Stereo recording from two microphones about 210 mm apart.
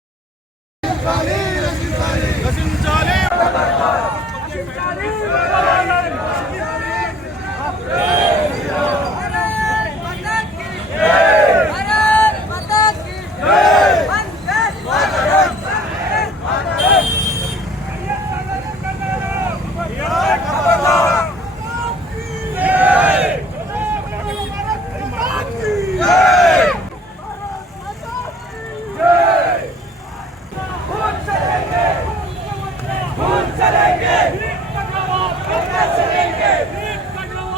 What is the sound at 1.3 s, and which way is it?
Vehicle, centre (ahead or behind).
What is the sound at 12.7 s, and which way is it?
Vehicle, 15° left (ahead or behind).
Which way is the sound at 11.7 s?
5° left (ahead or behind).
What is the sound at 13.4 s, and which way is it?
Crowd, centre (ahead or behind).